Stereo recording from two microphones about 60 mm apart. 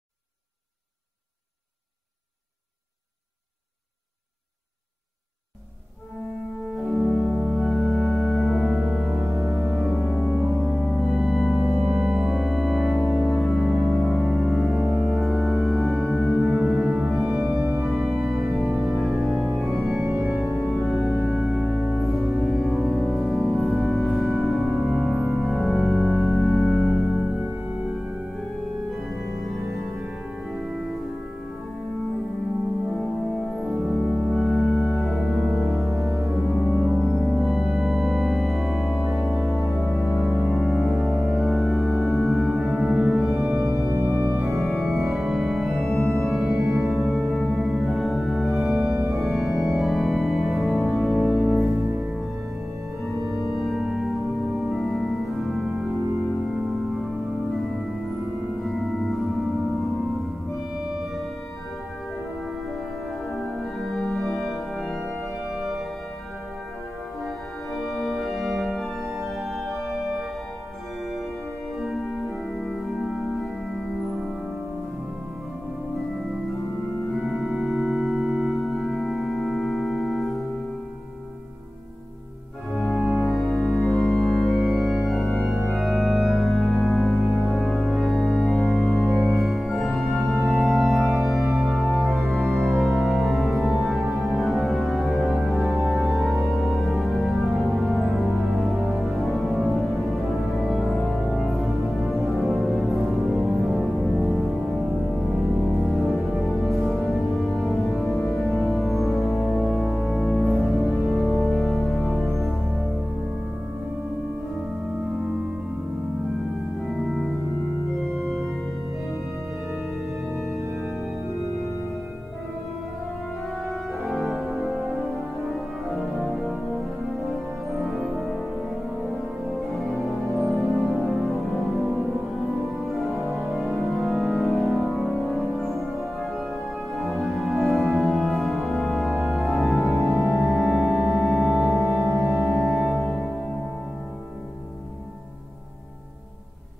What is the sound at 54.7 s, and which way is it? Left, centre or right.
Organ, centre.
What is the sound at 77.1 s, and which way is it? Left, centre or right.
Music, centre.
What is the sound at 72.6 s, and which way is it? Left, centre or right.
Organ, centre.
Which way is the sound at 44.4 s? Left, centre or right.
Centre.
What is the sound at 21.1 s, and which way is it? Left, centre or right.
Music, right.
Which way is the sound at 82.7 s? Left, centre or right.
Centre.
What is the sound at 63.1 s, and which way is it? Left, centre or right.
Music, centre.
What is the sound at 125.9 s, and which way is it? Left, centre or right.
Music, centre.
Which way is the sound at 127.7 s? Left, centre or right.
Centre.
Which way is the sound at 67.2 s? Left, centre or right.
Centre.